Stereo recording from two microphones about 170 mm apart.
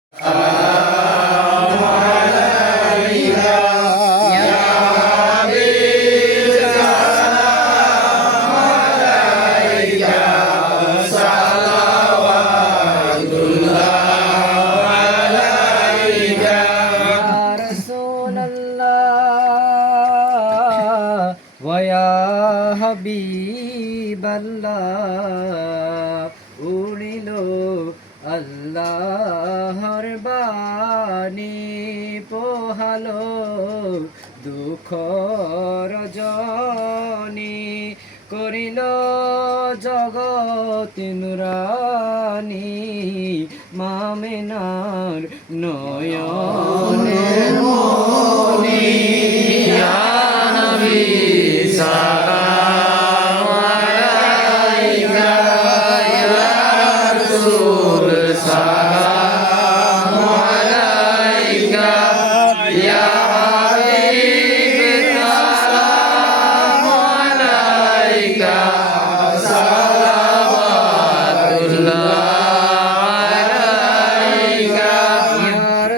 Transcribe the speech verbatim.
হাবিবাল্লাহ উড়িল আল্লাহর বাণী পোহালো দুঃখ রজনী করিল জগৎ নুরানি মামেনার নয়নে মনি ইয়া নবী সালাম আলাইকা ইয়া রাসূল সালাম আলাইকা ইয়া হাবিব সালাম আলাইকা সালাওয়াতুল্লাহ আলাইকা ইয়া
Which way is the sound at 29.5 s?
85° left.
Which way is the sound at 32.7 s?
75° left (ahead or behind).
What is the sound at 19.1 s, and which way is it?
Humming, 65° right (ahead or behind).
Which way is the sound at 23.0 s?
45° left (ahead or behind).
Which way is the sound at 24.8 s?
70° left (ahead or behind).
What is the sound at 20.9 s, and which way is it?
Humming, 15° right (ahead or behind).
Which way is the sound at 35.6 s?
90° left.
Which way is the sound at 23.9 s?
65° left (ahead or behind).